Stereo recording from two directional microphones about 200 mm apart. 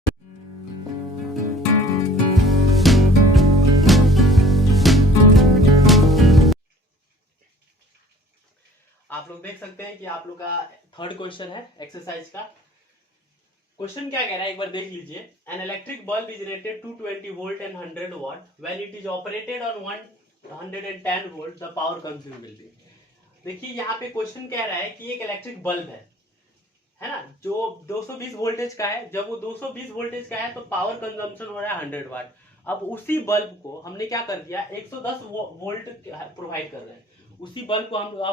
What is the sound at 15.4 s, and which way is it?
A man's voice, 10° left (ahead or behind).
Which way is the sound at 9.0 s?
10° left (ahead or behind).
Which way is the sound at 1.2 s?
Centre (ahead or behind).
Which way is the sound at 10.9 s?
25° left (ahead or behind).